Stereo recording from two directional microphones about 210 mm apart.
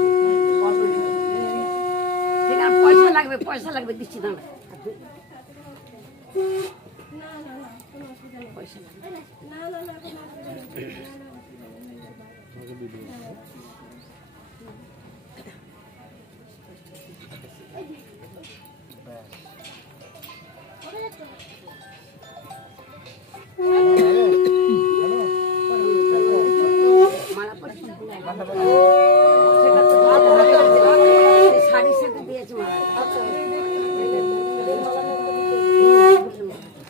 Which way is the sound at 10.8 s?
50° right (ahead or behind).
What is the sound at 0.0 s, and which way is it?
Shofar, 40° left (ahead or behind).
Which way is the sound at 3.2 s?
5° right (ahead or behind).